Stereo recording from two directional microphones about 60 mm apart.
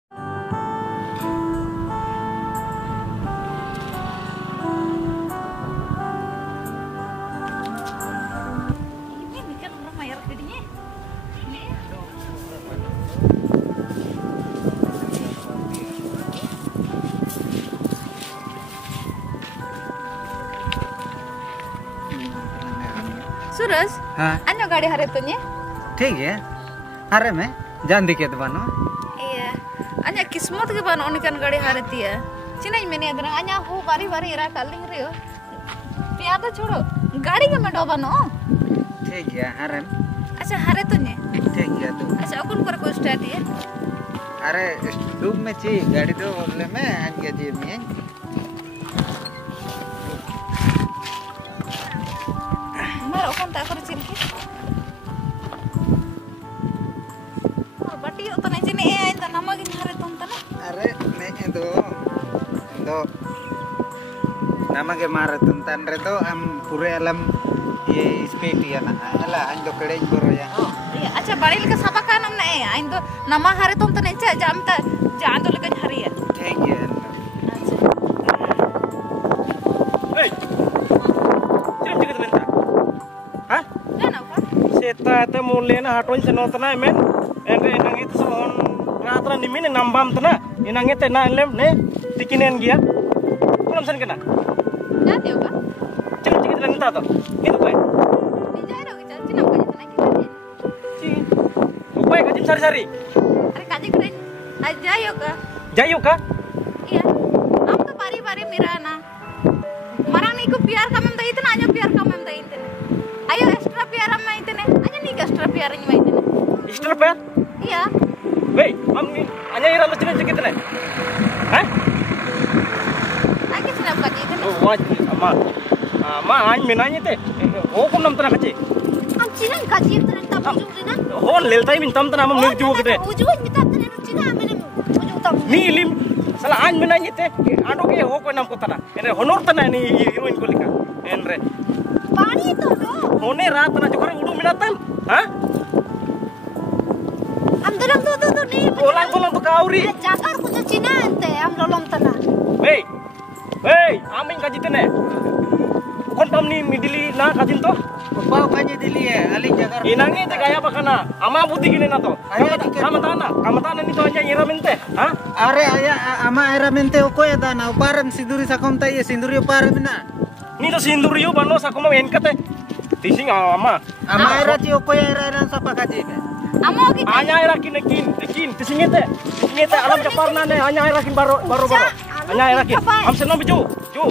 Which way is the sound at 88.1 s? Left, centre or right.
Centre.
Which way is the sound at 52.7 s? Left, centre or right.
Centre.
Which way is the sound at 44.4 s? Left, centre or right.
Centre.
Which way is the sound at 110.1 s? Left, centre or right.
Centre.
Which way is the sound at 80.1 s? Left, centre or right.
Left.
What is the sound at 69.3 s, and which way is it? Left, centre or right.
Speech, centre.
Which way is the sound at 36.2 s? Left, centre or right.
Centre.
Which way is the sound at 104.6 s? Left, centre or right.
Centre.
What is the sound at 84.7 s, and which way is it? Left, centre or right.
Speech, centre.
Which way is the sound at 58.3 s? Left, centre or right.
Centre.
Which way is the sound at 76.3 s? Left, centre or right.
Centre.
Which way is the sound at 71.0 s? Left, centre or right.
Centre.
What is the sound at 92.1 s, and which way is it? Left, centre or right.
Speech, centre.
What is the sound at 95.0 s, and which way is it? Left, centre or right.
Speech, centre.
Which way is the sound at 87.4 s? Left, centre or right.
Centre.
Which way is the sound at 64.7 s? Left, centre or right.
Centre.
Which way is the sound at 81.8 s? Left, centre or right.
Left.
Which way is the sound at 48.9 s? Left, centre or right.
Left.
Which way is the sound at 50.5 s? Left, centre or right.
Centre.